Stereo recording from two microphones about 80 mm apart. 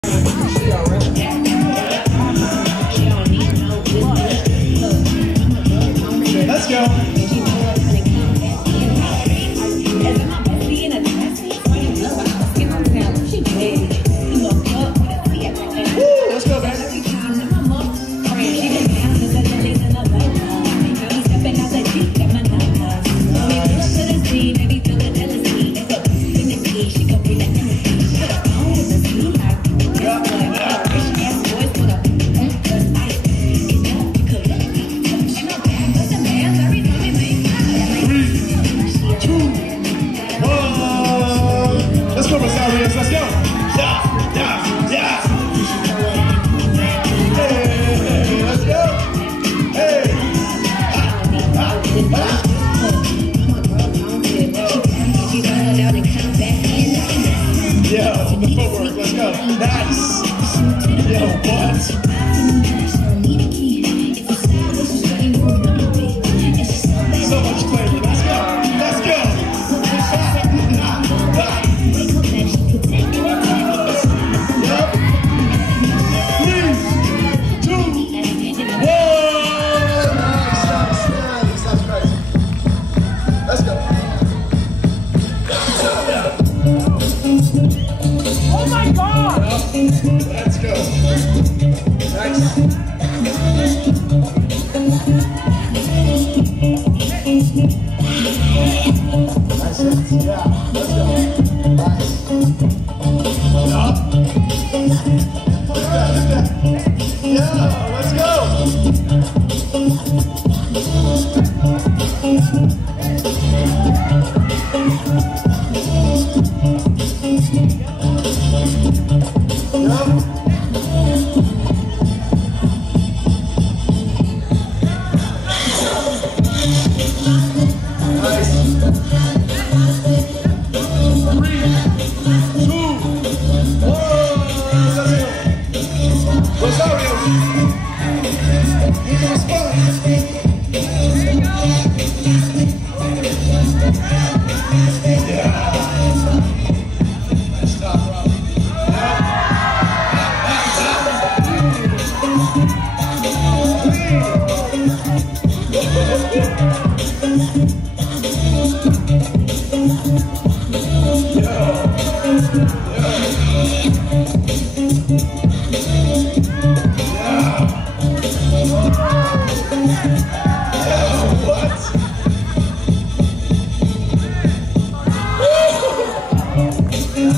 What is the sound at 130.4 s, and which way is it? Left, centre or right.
Music, centre.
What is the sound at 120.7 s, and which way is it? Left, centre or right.
Music, centre.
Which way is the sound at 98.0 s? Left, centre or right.
Centre.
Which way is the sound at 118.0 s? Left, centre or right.
Centre.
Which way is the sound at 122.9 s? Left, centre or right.
Centre.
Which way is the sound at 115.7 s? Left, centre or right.
Centre.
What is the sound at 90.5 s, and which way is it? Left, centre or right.
Music, centre.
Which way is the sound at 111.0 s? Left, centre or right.
Centre.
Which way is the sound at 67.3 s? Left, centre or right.
Centre.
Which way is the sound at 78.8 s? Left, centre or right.
Centre.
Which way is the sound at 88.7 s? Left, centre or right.
Centre.